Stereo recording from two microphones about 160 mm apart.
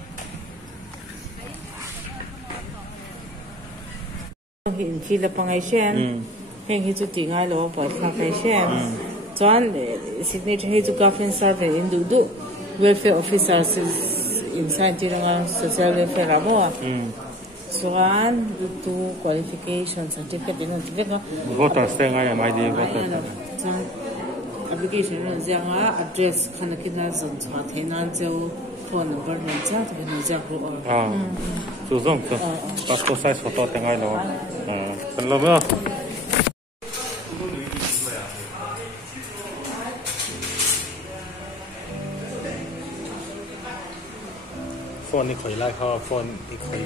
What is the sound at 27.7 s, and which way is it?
Speech, 45° right (ahead or behind).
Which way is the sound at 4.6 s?
60° right (ahead or behind).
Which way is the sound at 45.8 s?
40° left (ahead or behind).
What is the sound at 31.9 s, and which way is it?
Speech, 35° right (ahead or behind).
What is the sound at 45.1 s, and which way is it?
Speech, 50° left (ahead or behind).